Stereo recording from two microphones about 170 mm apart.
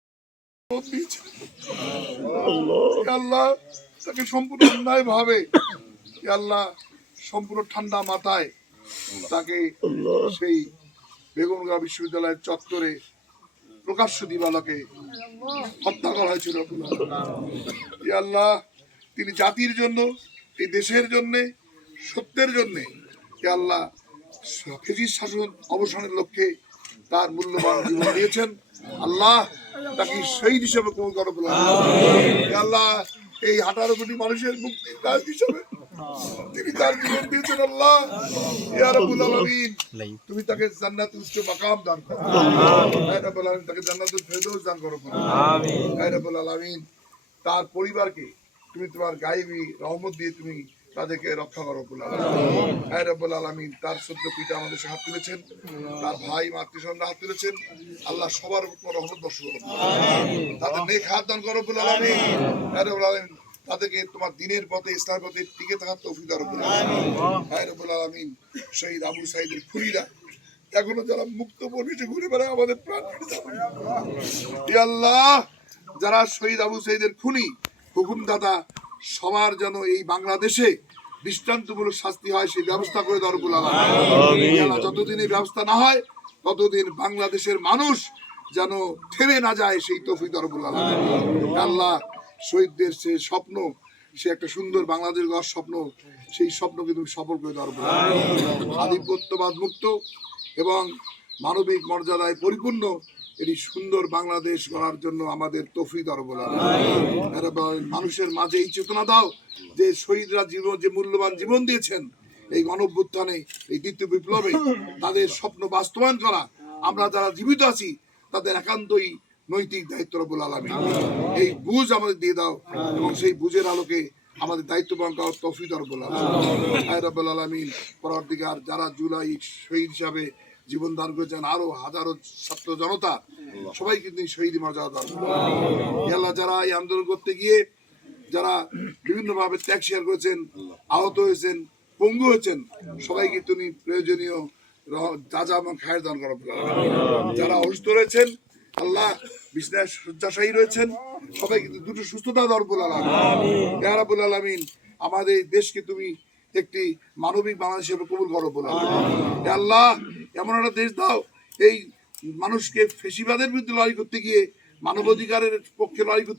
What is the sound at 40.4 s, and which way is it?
Speech, 75° left (ahead or behind).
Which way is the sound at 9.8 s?
40° right (ahead or behind).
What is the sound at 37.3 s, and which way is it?
Music, 35° left (ahead or behind).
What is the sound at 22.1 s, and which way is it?
A man's voice, 90° right.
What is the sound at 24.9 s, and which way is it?
A man's voice, 40° right (ahead or behind).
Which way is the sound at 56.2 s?
30° right (ahead or behind).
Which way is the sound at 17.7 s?
45° right (ahead or behind).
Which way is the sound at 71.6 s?
90° right.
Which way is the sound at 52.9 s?
10° right (ahead or behind).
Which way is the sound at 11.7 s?
40° right (ahead or behind).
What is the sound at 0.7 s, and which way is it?
Speech, centre (ahead or behind).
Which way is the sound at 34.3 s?
Centre (ahead or behind).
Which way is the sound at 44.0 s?
65° right (ahead or behind).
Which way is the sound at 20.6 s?
55° right (ahead or behind).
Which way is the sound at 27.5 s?
25° left (ahead or behind).